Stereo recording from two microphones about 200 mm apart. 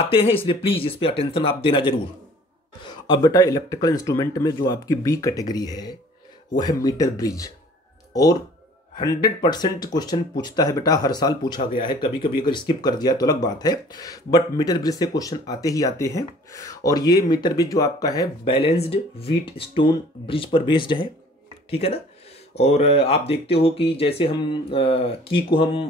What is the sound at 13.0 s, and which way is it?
Speech, 20° left (ahead or behind).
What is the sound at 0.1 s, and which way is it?
Speech, 25° left (ahead or behind).